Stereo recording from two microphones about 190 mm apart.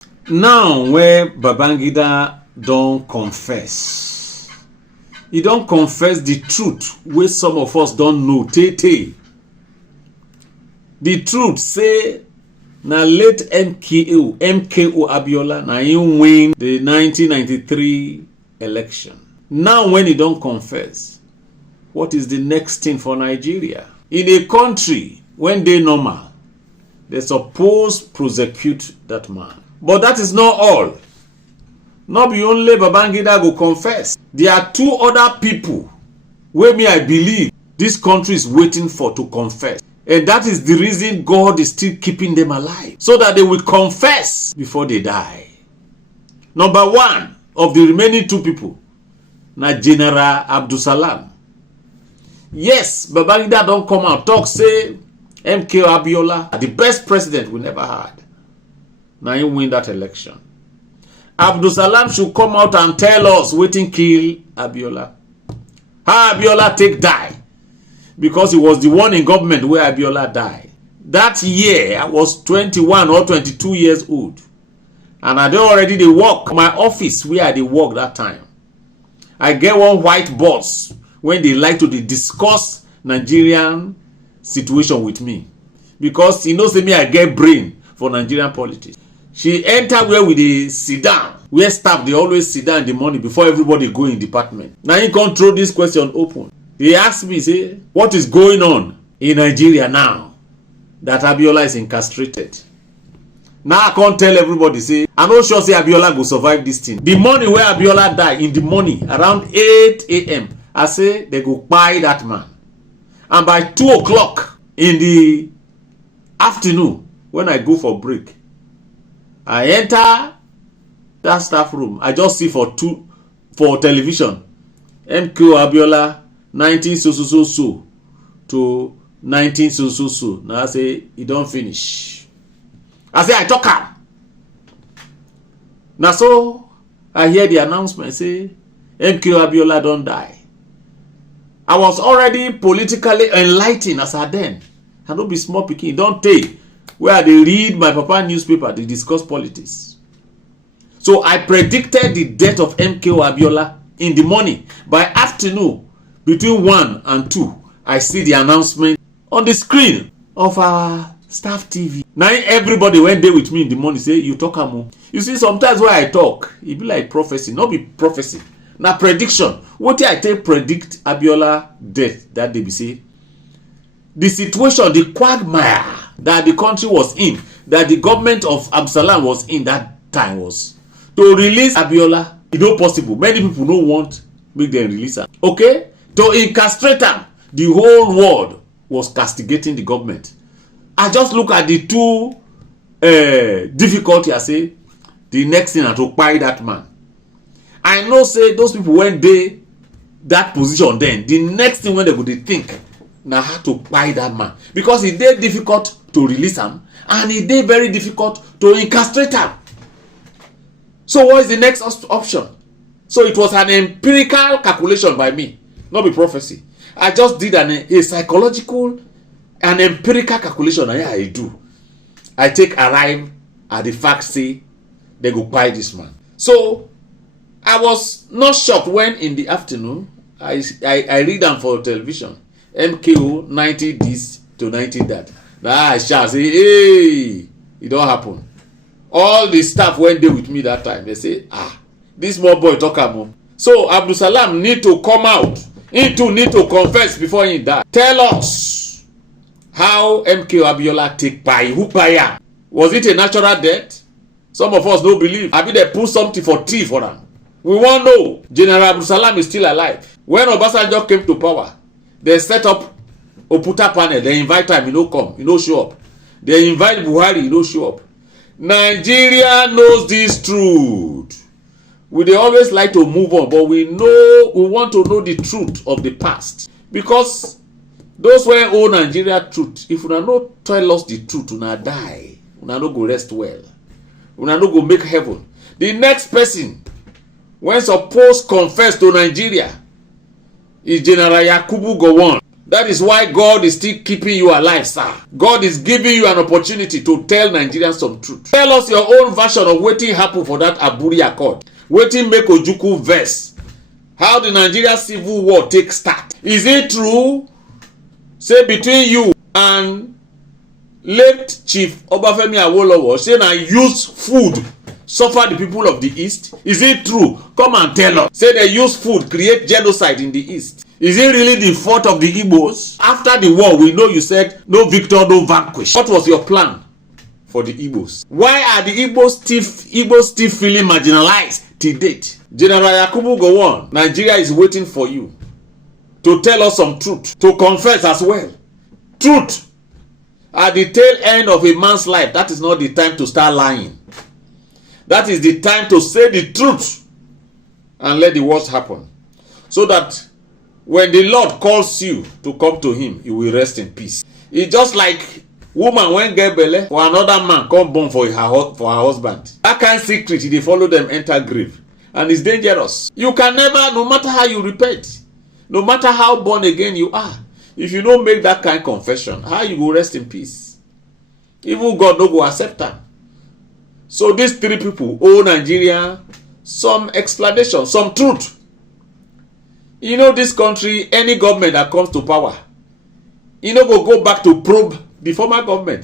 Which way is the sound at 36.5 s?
15° right (ahead or behind).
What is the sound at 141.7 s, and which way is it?
A man's voice, 10° right (ahead or behind).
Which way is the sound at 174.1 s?
10° right (ahead or behind).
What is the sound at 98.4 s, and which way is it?
A man's voice, 15° right (ahead or behind).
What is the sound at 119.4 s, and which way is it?
Speech, 15° right (ahead or behind).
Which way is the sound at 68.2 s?
10° right (ahead or behind).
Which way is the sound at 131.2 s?
55° right (ahead or behind).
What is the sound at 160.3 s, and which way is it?
A man's voice, 10° right (ahead or behind).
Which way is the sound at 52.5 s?
15° right (ahead or behind).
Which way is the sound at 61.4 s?
10° right (ahead or behind).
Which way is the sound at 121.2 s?
15° right (ahead or behind).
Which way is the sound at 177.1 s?
15° right (ahead or behind).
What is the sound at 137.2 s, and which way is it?
A man's voice, 10° right (ahead or behind).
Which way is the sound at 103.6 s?
15° right (ahead or behind).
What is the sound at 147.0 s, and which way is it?
A man's voice, 15° right (ahead or behind).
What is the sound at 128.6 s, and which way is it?
Speech, 10° right (ahead or behind).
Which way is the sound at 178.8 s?
15° right (ahead or behind).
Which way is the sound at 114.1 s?
15° right (ahead or behind).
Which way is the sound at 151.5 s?
10° right (ahead or behind).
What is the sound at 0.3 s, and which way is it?
Speech, 15° right (ahead or behind).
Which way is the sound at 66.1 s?
10° right (ahead or behind).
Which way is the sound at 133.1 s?
15° right (ahead or behind).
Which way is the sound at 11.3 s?
10° right (ahead or behind).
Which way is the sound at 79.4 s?
15° right (ahead or behind).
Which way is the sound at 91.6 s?
15° right (ahead or behind).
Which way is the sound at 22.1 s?
15° right (ahead or behind).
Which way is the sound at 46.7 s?
10° right (ahead or behind).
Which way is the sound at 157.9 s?
15° right (ahead or behind).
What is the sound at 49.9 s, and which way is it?
Speech, 10° right (ahead or behind).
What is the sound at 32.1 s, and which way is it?
Speech, 15° right (ahead or behind).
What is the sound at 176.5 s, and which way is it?
Speech, 50° right (ahead or behind).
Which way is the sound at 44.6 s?
10° right (ahead or behind).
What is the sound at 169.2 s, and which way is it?
A man's voice, 10° right (ahead or behind).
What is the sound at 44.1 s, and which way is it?
Speech, 50° right (ahead or behind).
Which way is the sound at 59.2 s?
10° right (ahead or behind).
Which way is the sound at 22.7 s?
15° right (ahead or behind).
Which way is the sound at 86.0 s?
10° right (ahead or behind).